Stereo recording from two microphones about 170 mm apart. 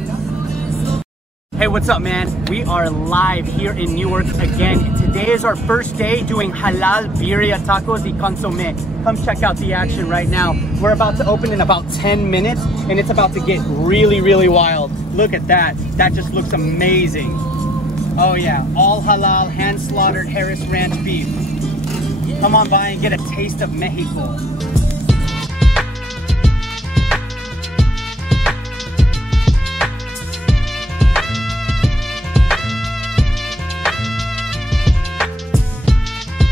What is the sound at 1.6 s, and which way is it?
Speech, 5° left (ahead or behind).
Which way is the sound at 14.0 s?
40° left (ahead or behind).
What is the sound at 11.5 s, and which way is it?
Speech, 25° left (ahead or behind).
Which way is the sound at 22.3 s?
60° left (ahead or behind).